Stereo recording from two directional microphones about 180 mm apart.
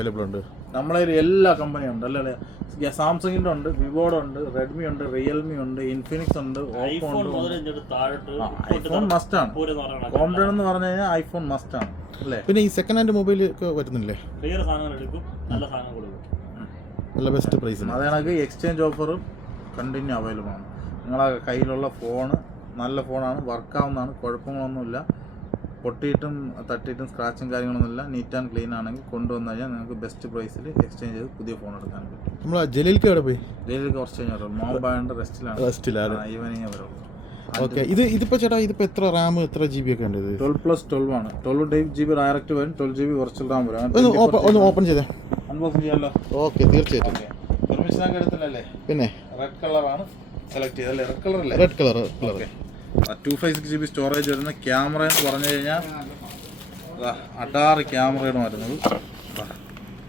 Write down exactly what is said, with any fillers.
Available ഉണ്ട്. നമ്മളെ എല്ലാ കമ്പനിയും ഉണ്ട് അല്ലേ? സാംസങ്ങിൻ്റെ ഉണ്ട്, വിവോയുടെ ഉണ്ട്, റെഡ്മി ഉണ്ട്, റിയൽമി ഉണ്ട്, ഇൻഫിനിക്സ് ഉണ്ട്, ഓപ്പോ ഉണ്ട്. ഐഫോൺ മസ്റ്റാണ്. കോംപ്ലൻ എന്ന് പറഞ്ഞു കഴിഞ്ഞാൽ ഐഫോൺ മസ്റ്റാണ് അല്ലേ? പിന്നെ ഈ സെക്കൻഡ് ഹാൻഡ് മൊബൈൽ ഒക്കെ വരുന്നില്ലേ? ക്ലിയർ സാധനങ്ങൾ എടുക്കും, നല്ല സാധനം കൊടുക്കും, നല്ല ബെസ്റ്റ് പ്രൈസ്. അതേ കണക്ക് എക്സ്ചേഞ്ച് ഓഫറും കണ്ടിന്യൂ അവൈലബിൾ ആണ്. നിങ്ങളെ കയ്യിലുള്ള ഫോണ് നല്ല ഫോണാണ്, വർക്കാവുന്നതാണ്, കുഴപ്പങ്ങളൊന്നുമില്ല, പൊട്ടിയിട്ടും തട്ടിയിട്ടും സ്ക്രാച്ചും കാര്യങ്ങളൊന്നുമില്ല, നീറ്റ് ആൻഡ് ക്ലീൻ ആണെങ്കിൽ കൊണ്ടുവന്നു കഴിഞ്ഞാൽ നിങ്ങൾക്ക് ബെസ്റ്റ് പ്രൈസിൽ എക്സ്ചേഞ്ച് ചെയ്ത് പുതിയ ഫോൺ എടുക്കാൻ പറ്റും. നമ്മൾ ജലീൽക്ക് എവിടെ പോയി? ജലീൽക്ക് കുറച്ച് കഴിഞ്ഞാൽ മോബായൻ്റെ റെസ്റ്റിലാണ് റെസ്റ്റിലാണ് ഈവനിങ് വരുള്ളൂ. ഓക്കെ, ഇത് ഇതിപ്പോൾ ചേട്ടാ ഇതിപ്പോൾ എത്ര റാം എത്ര ജി ബി ഒക്കെ ഉണ്ട്? ഇത് ട്വൽവ് പ്ലസ് ട്വൽവ് ആണ്. ട്വൽവ് ജി ബി ഡയറക്റ്റ് വരും, twelve G B virtual Ram വരും. ഒന്ന് ഓപ്പൺ ചെയ്തേ, അൺബോക്സിങ് ചെയ്യാമല്ലോ. ഓക്കെ, തീർച്ചയായിട്ടും. പെർമിഷൻ ഒക്കെ എടുത്തില്ലല്ലേ? പിന്നെ റെഡ് കളറാണ് സെലക്ട് ചെയ്തല്ലേ? റെഡ് കളർ അല്ലേ? Red colour. Okay, to five six G B storage വരുന്ന ക്യാമറ എന്ന് പറഞ്ഞു കഴിഞ്ഞാൽ അടാറ് ക്യാമറയാണ് വരുന്നത്.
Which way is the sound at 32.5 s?
35° left (ahead or behind).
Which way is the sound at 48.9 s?
20° left (ahead or behind).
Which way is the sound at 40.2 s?
15° left (ahead or behind).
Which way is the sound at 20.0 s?
20° left (ahead or behind).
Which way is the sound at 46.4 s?
25° left (ahead or behind).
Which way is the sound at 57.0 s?
5° left (ahead or behind).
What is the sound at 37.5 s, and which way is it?
Speech, 35° left (ahead or behind).